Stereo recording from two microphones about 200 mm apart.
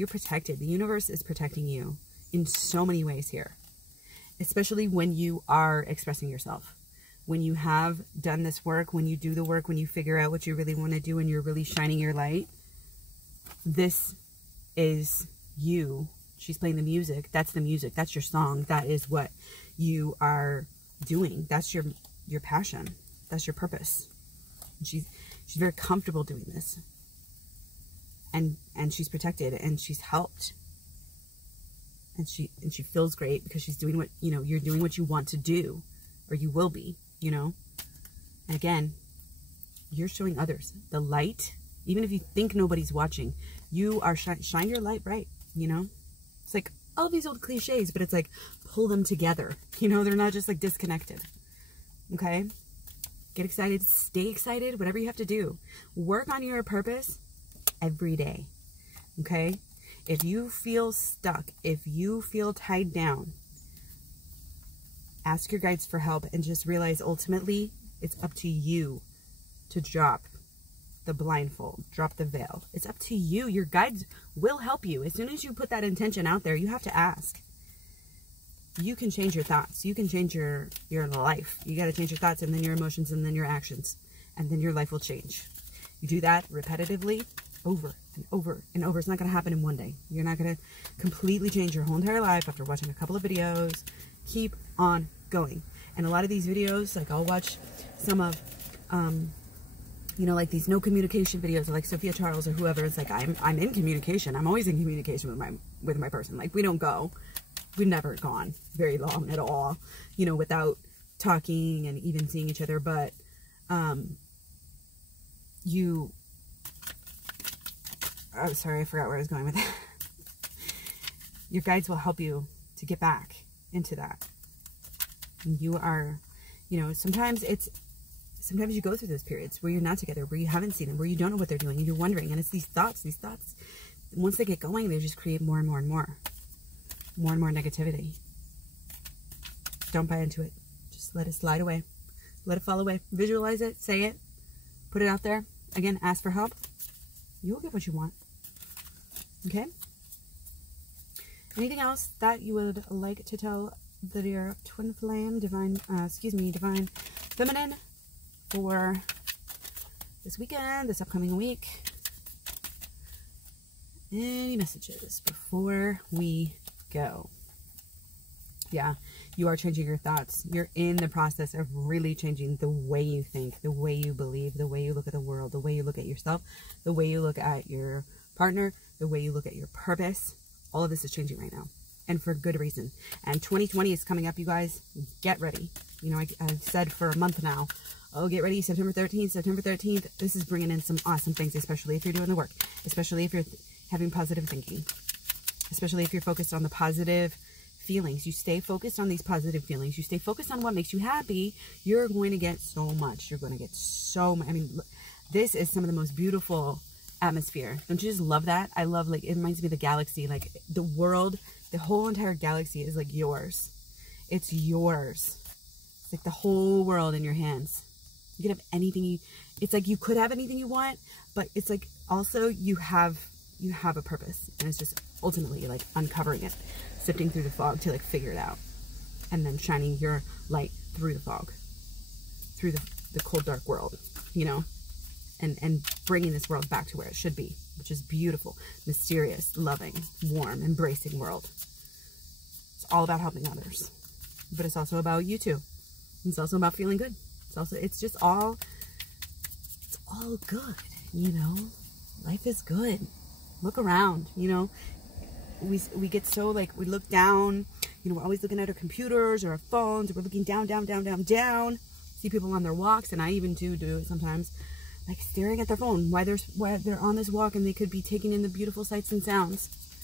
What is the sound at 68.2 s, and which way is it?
Speech, 15° right (ahead or behind).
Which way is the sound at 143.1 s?
15° right (ahead or behind).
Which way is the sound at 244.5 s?
15° right (ahead or behind).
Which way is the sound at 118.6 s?
15° right (ahead or behind).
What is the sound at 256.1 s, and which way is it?
Speech, 20° right (ahead or behind).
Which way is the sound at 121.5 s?
15° right (ahead or behind).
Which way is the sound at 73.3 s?
5° right (ahead or behind).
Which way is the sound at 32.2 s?
15° right (ahead or behind).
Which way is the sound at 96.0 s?
15° right (ahead or behind).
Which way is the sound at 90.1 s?
15° right (ahead or behind).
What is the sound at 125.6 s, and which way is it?
Speech, 15° right (ahead or behind).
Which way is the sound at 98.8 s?
25° right (ahead or behind).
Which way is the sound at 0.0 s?
15° right (ahead or behind).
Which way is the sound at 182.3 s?
20° right (ahead or behind).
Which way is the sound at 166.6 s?
20° right (ahead or behind).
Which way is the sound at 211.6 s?
20° right (ahead or behind).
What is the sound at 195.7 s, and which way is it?
Speech, 15° right (ahead or behind).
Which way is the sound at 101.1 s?
15° right (ahead or behind).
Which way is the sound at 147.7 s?
15° right (ahead or behind).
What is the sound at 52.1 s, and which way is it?
Speech, 15° right (ahead or behind).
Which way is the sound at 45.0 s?
15° right (ahead or behind).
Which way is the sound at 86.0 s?
15° right (ahead or behind).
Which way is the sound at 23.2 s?
15° right (ahead or behind).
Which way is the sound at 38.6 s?
20° right (ahead or behind).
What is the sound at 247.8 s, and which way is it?
Speech, 15° right (ahead or behind).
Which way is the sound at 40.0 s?
10° right (ahead or behind).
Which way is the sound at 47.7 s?
10° right (ahead or behind).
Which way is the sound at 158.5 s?
20° right (ahead or behind).